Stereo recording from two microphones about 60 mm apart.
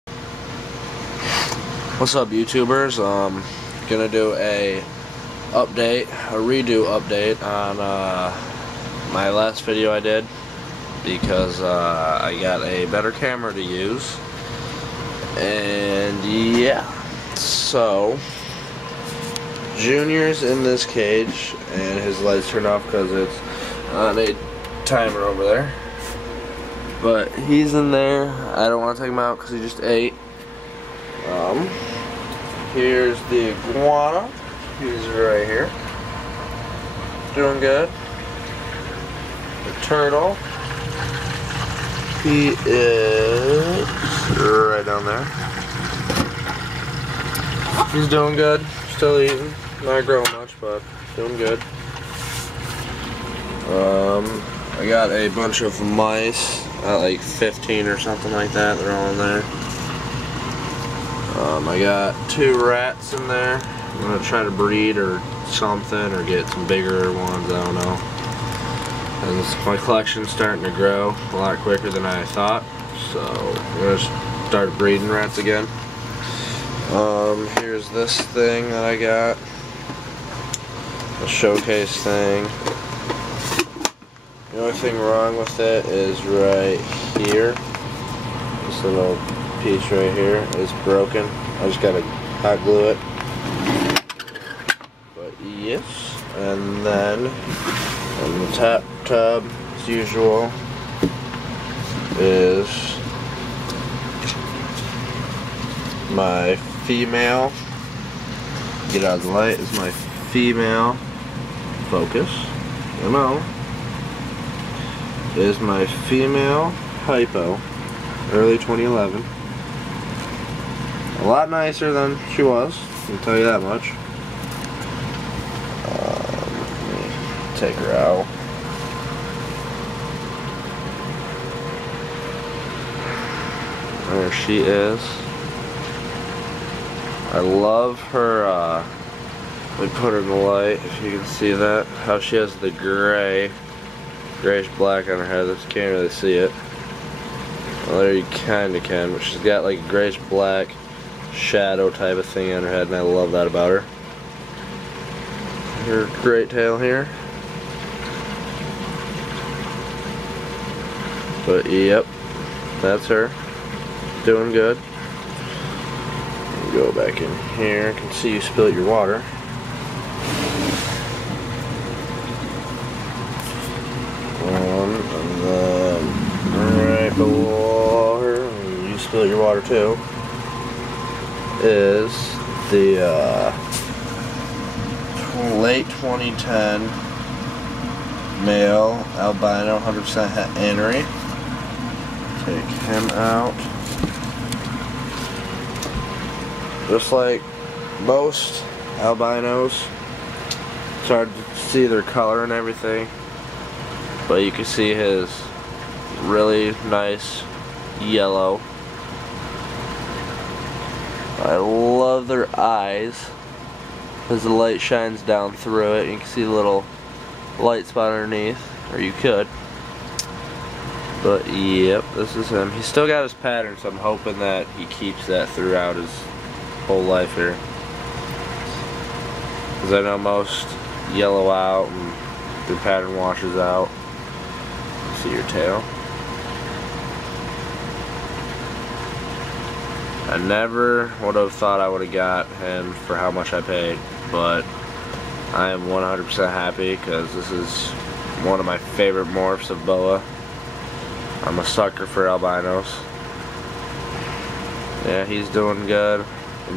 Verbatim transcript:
What's up, YouTubers? Um, gonna do a update, a redo update on uh, my last video I did because uh, I got a better camera to use, and yeah, so Junior's in this cage and his lights turned off because it's on a timer over there, but he's in there. I don't want to take him out because he just ate. Um, here's the iguana. He's right here, doing good. The turtle, he is right down there. He's doing good, still eating, not growing much, but doing good. Um, I got a bunch of mice, uh, like fifteen or something like that. They're all in there. Um, I got two rats in there. I'm gonna try to breed or something, or get some bigger ones. I don't know. And this, my collection's starting to grow a lot quicker than I thought, so I'm gonna start breeding rats again. Um, here's this thing that I got, a showcase thing. The only thing wrong with it is right here. This little piece right here is broken. I just gotta hot glue it. But yes, and then in the top tub, as usual, is my female. Get out of the light. Is my female. Focus. M O. Is my female hypo. Early twenty eleven. A lot nicer than she was, I can tell you that much. Um, let me take her out. There she is. I love her, uh, let me put her in the light if you can see that. How she has the gray, grayish black on her head, you can't really see it. Well, there you kinda can, but she's got like a grayish black shadow type of thing on her head, and I love that about her. Her great tail here. But yep, that's her. Doing good. Go back in here. I can see you spilled your water. Um, and then right below her, and you spilled your water too, is the uh, late twenty ten male albino one hundred percent het anery. Take him out. Just like most albinos, it's hard to see their color and everything, but you can see his really nice yellow. I love their eyes as the light shines down through it. You can see the little light spot underneath, or you could. But yep, this is him. He's still got his pattern, so I'm hoping that he keeps that throughout his whole life here. Because I know most yellow out and the pattern washes out. See your tail. I never would have thought I would have got him for how much I paid, but I am one hundred percent happy because this is one of my favorite morphs of boa. I'm a sucker for albinos. Yeah, he's doing good.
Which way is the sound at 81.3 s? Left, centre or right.
Centre.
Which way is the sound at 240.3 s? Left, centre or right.
Centre.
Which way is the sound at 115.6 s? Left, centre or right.
Centre.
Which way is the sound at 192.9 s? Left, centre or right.
Centre.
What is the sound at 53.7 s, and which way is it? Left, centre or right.
Speech, left.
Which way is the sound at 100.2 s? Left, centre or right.
Right.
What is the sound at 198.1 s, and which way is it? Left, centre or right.
Speech, left.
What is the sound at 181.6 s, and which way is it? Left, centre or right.
Speech, centre.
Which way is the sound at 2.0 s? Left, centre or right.
Centre.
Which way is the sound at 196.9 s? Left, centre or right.
Left.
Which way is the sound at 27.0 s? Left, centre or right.
Centre.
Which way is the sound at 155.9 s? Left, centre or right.
Centre.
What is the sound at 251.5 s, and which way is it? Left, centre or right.
Speech, centre.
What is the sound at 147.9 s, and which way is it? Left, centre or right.
Speech, centre.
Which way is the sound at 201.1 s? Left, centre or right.
Left.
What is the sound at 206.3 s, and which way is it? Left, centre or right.
Speech, centre.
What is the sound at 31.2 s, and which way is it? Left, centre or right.
Vehicle, left.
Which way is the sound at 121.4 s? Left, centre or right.
Centre.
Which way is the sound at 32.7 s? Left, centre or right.
Centre.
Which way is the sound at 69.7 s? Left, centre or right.
Centre.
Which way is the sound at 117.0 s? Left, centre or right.
Centre.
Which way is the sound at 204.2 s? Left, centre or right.
Centre.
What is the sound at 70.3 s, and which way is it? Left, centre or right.
Speech, centre.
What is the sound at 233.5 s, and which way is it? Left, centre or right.
Speech, left.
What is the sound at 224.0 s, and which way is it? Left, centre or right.
Speech, centre.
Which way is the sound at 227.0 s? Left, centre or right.
Centre.